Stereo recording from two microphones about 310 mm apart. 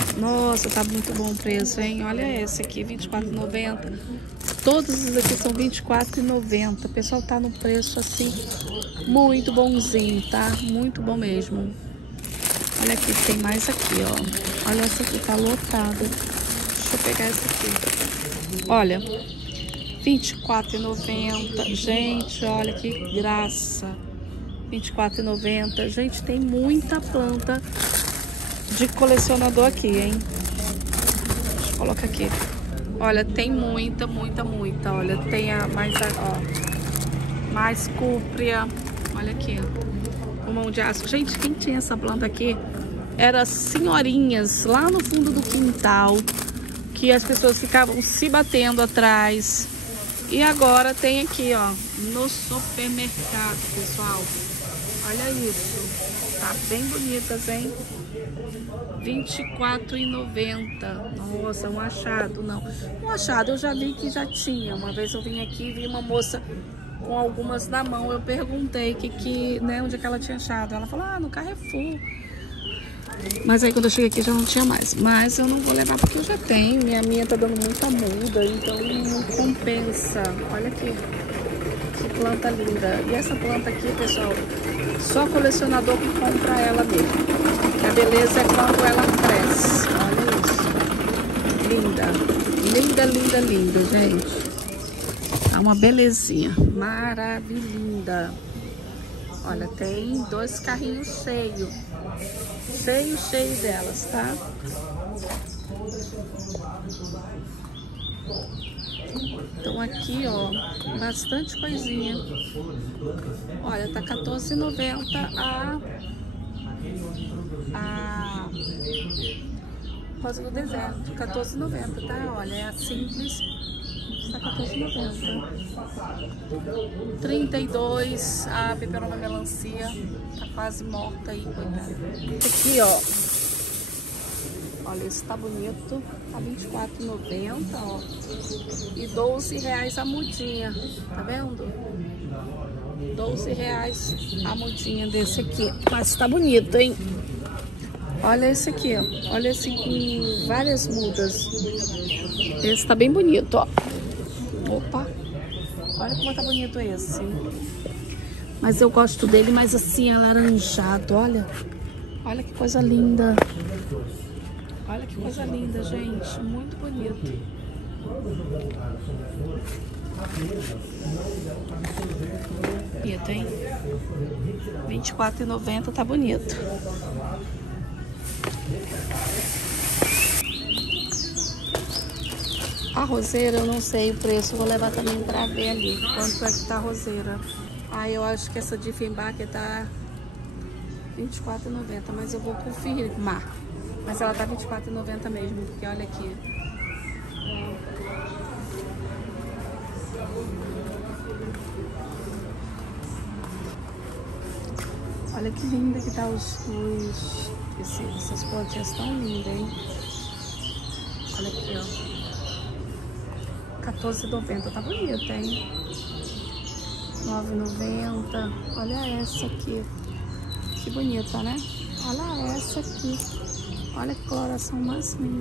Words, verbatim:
Nossa, tá muito bom o preço, hein? Olha esse aqui, vinte e quatro reais e noventa centavos. Todos esses aqui são vinte e quatro reais e noventa centavos. O pessoal tá no preço assim, muito bonzinho, tá? Muito bom mesmo. Olha aqui, tem mais aqui, ó. Olha essa aqui, tá lotada. Deixa eu pegar essa aqui. Olha, vinte e quatro reais e noventa centavos. Gente, olha que graça. vinte e quatro reais e noventa centavos. Gente, tem muita planta de colecionador aqui, hein? Deixa eu colocar aqui. Olha, tem muita, muita, muita. Olha, tem a mais, ó, mais cúpria. Olha aqui, o mão de aço. Gente, quem tinha essa planta aqui era senhorinhas lá no fundo do quintal, que as pessoas ficavam se batendo atrás. E agora tem aqui, ó, no supermercado, pessoal. Olha isso. Tá bem bonitas, hein? vinte e quatro reais e noventa centavos. Nossa, um achado, não. Um achado eu já vi que já tinha. Uma vez eu vim aqui e vi uma moça com algumas na mão. Eu perguntei que, que, né, onde é que ela tinha achado. Ela falou, ah, no Carrefour. Mas aí quando eu cheguei aqui já não tinha mais. Mas eu não vou levar porque eu já tenho. Minha minha tá dando muita muda, então não compensa. Olha aqui. Que planta linda. E essa planta aqui, pessoal, só colecionador que compra ela mesmo. A beleza é quando ela cresce. Olha isso. Linda. Linda, linda, linda, gente. É uma belezinha. Maravilhinda. Olha, tem dois carrinhos cheios. Cheio, cheio delas, tá? Então aqui, ó, bastante coisinha. Olha, tá quatorze reais e noventa centavos a... a Rosa do Deserto, quatorze reais e noventa centavos, tá? Olha, é a simples, está quatorze reais e noventa centavos. trinta e dois reais a peperona melancia, tá quase morta aí, coitada. Aqui, ó, olha, esse tá bonito, tá vinte e quatro reais e noventa centavos, ó, e doze reais a mudinha, tá vendo? doze reais a mudinha desse aqui, mas tá bonito, hein? Olha esse aqui, ó. Olha esse com várias mudas. Esse tá bem bonito, ó. Opa! Olha como tá bonito esse. Mas eu gosto dele mais assim, alaranjado, olha. Olha que coisa linda. Olha que coisa linda, gente. Muito bonito. Bonito, hein? vinte e quatro reais e noventa centavos, tá bonito. A roseira, eu não sei o preço, vou levar também pra ver ali quanto é que tá a roseira. Ah, eu acho que essa Diefenbacher tá vinte e quatro reais e noventa centavos, mas eu vou confirmar. Mas ela tá vinte e quatro reais e noventa centavos mesmo, porque olha aqui. Olha que linda que tá os, os esse, essas plantinhas tão lindas, hein? Olha aqui, ó. quatorze reais e noventa centavos, tá bonita, hein? nove reais e noventa centavos. Olha essa aqui. Que bonita, né? Olha essa aqui. Olha que coloração mais linda.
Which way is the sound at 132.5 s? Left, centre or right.
Centre.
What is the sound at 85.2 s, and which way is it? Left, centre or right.
Speech, centre.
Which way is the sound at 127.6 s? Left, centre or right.
Centre.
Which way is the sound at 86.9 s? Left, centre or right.
Left.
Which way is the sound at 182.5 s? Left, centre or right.
Centre.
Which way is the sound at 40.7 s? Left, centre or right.
Centre.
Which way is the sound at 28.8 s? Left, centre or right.
Centre.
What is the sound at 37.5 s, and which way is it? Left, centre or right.
A woman's voice, centre.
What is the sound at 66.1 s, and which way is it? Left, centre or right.
A woman's voice, centre.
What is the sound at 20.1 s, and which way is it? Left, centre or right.
Speech, centre.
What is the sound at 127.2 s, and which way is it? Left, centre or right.
Livestock, centre.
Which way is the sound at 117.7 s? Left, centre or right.
Centre.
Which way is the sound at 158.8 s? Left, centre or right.
Centre.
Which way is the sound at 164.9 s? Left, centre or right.
Centre.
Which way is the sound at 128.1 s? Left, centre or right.
Centre.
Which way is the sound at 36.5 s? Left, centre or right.
Centre.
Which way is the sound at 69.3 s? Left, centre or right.
Centre.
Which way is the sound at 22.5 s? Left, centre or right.
Centre.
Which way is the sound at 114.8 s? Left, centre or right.
Centre.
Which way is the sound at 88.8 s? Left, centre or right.
Centre.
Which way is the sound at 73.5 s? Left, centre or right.
Centre.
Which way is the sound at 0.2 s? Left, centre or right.
Centre.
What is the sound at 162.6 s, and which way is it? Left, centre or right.
Speech, centre.